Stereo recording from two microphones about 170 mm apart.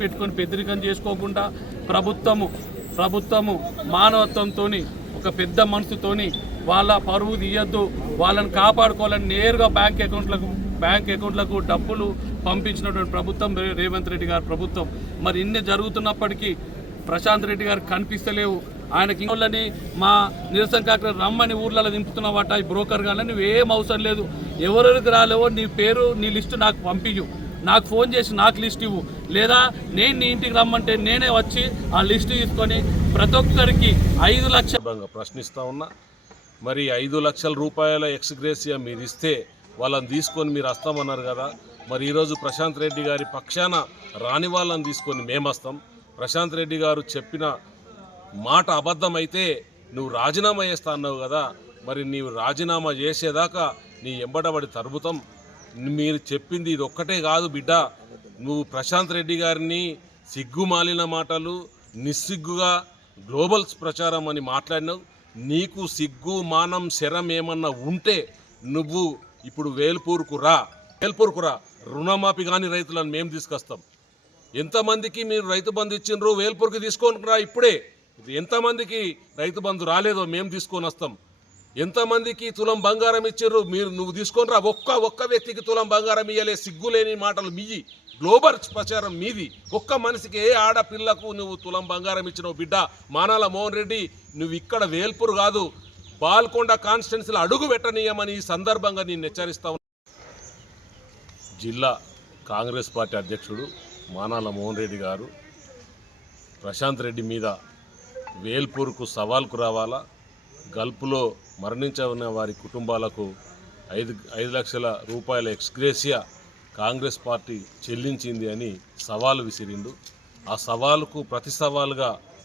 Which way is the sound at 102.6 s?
40° left (ahead or behind).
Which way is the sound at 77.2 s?
35° left (ahead or behind).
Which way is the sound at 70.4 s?
40° left (ahead or behind).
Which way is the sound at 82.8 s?
35° left (ahead or behind).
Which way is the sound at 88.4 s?
35° left (ahead or behind).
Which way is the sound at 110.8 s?
40° left (ahead or behind).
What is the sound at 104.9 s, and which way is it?
Speech, 35° left (ahead or behind).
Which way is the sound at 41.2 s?
35° left (ahead or behind).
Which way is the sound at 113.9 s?
40° left (ahead or behind).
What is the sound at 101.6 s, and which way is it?
A man's voice, 40° left (ahead or behind).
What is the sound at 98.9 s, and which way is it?
A man's voice, 35° left (ahead or behind).